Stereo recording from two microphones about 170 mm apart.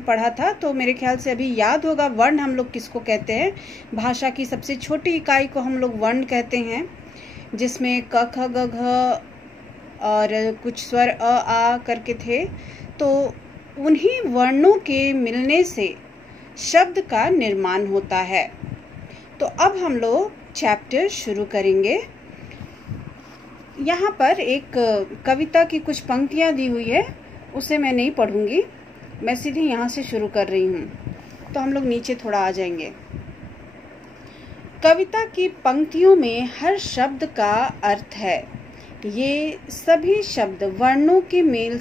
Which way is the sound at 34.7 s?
5° left (ahead or behind).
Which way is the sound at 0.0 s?
5° left (ahead or behind).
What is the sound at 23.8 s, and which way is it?
A woman's voice, 5° left (ahead or behind).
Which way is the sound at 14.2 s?
Centre (ahead or behind).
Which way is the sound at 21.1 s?
20° right (ahead or behind).